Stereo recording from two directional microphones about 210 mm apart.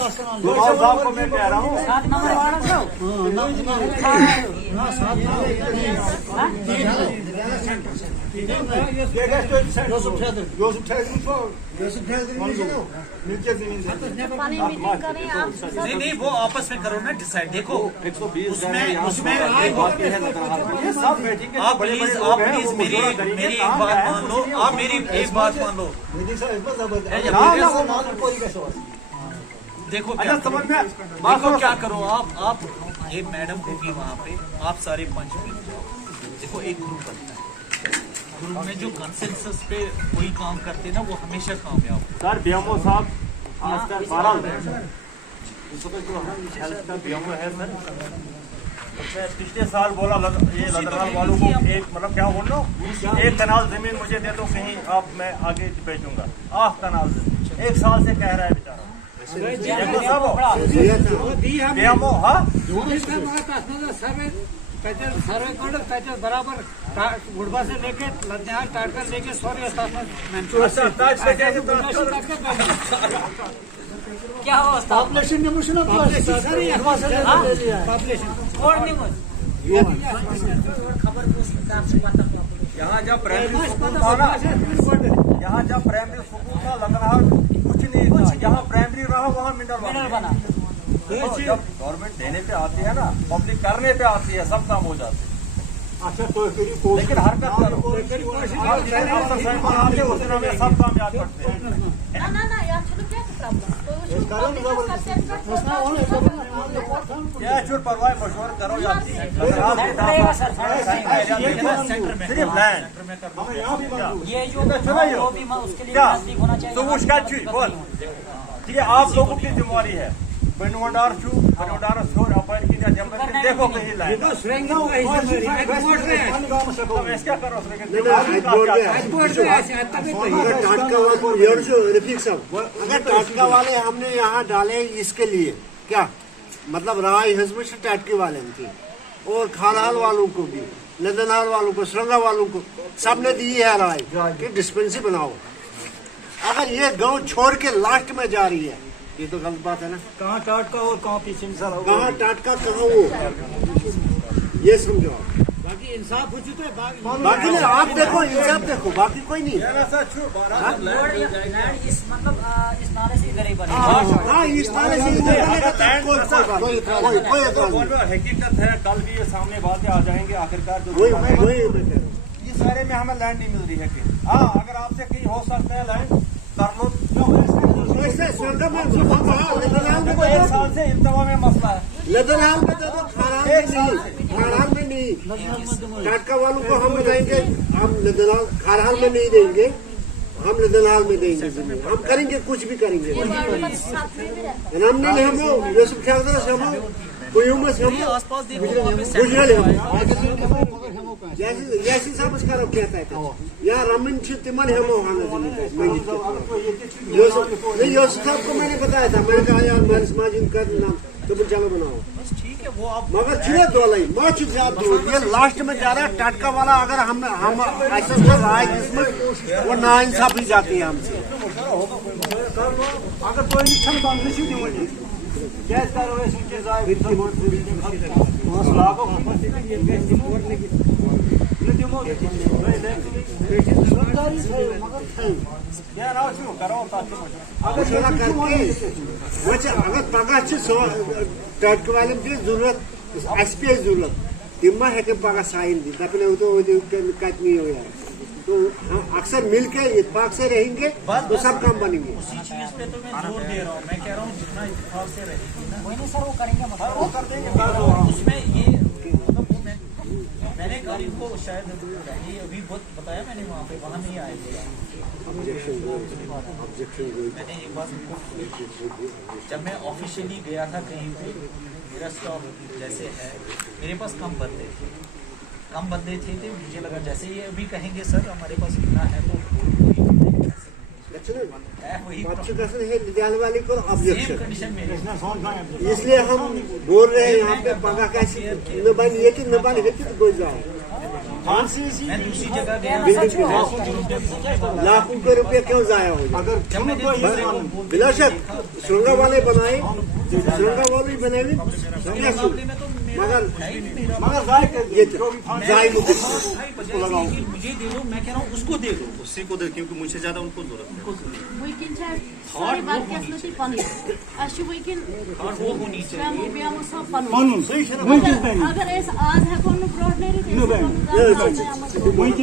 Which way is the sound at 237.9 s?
45° right (ahead or behind).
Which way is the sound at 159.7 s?
60° left (ahead or behind).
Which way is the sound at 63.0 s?
45° right (ahead or behind).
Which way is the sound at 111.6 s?
5° right (ahead or behind).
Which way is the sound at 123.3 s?
20° left (ahead or behind).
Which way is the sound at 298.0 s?
50° right (ahead or behind).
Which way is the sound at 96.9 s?
20° left (ahead or behind).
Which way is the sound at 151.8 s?
35° right (ahead or behind).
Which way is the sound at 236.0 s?
20° left (ahead or behind).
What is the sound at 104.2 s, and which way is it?
Speech, 15° right (ahead or behind).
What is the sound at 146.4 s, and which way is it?
A man's voice, centre (ahead or behind).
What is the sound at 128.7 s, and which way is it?
A man's voice, 50° right (ahead or behind).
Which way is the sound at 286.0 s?
50° right (ahead or behind).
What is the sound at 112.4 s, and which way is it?
Speech, 15° left (ahead or behind).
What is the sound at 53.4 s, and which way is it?
Speech, 10° left (ahead or behind).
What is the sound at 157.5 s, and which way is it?
Speech, 10° right (ahead or behind).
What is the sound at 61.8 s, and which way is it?
Speech, 15° left (ahead or behind).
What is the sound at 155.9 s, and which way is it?
Speech, 40° right (ahead or behind).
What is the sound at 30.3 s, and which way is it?
A man's voice, 20° left (ahead or behind).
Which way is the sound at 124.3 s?
45° right (ahead or behind).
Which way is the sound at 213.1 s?
50° right (ahead or behind).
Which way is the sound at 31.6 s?
5° right (ahead or behind).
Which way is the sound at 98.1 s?
45° right (ahead or behind).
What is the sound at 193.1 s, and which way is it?
Speech, centre (ahead or behind).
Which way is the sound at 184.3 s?
45° right (ahead or behind).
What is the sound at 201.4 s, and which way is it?
Speech, 50° right (ahead or behind).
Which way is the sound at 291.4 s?
20° right (ahead or behind).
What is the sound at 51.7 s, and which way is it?
Speech, 15° left (ahead or behind).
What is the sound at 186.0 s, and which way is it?
Speech, 45° right (ahead or behind).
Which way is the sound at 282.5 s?
50° right (ahead or behind).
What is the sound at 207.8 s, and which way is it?
A man's voice, 45° right (ahead or behind).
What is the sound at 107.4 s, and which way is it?
Speech, 15° left (ahead or behind).